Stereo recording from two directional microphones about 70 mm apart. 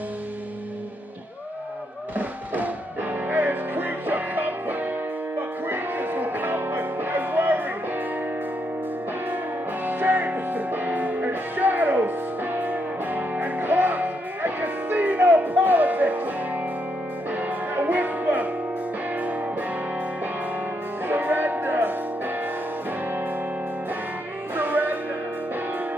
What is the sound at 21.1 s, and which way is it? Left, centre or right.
Music, right.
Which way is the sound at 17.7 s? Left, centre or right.
Right.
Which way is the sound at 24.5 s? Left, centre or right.
Right.